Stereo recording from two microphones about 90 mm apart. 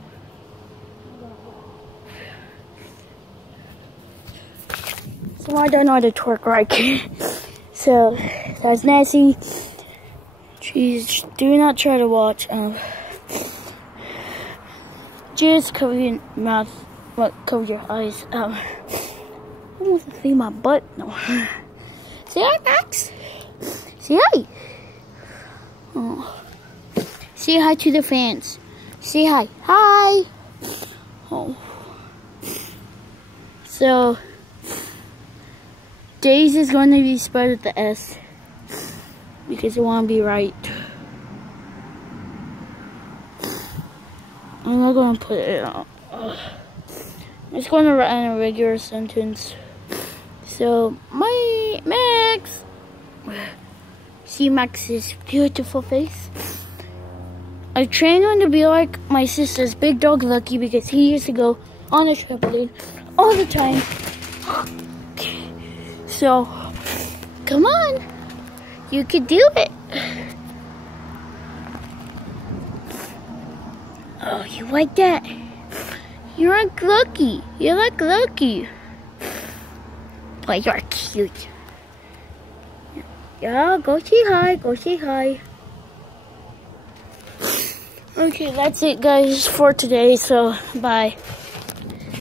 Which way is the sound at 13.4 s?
60° right (ahead or behind).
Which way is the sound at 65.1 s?
20° right (ahead or behind).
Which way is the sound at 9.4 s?
60° right (ahead or behind).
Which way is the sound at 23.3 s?
45° right (ahead or behind).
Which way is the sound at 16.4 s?
90° right.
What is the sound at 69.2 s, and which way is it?
Speech, 20° right (ahead or behind).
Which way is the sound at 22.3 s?
65° right (ahead or behind).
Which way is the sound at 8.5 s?
50° right (ahead or behind).